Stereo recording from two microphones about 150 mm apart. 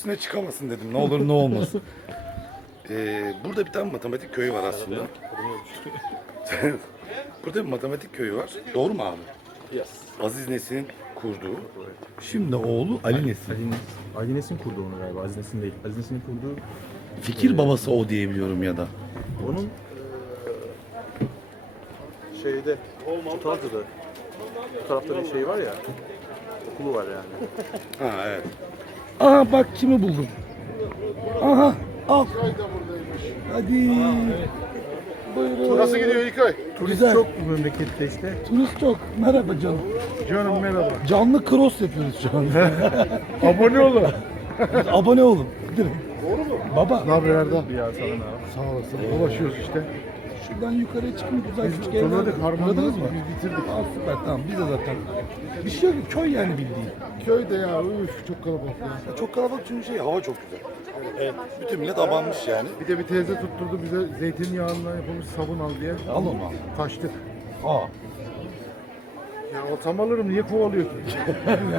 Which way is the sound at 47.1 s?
25° left (ahead or behind).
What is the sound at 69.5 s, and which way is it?
Speech, 15° left (ahead or behind).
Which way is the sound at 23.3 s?
15° left (ahead or behind).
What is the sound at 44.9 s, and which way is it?
Speech, 40° right (ahead or behind).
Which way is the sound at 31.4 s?
25° right (ahead or behind).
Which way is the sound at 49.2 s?
10° left (ahead or behind).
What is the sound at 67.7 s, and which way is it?
Speech, 30° right (ahead or behind).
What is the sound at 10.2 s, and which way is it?
Speech, 10° right (ahead or behind).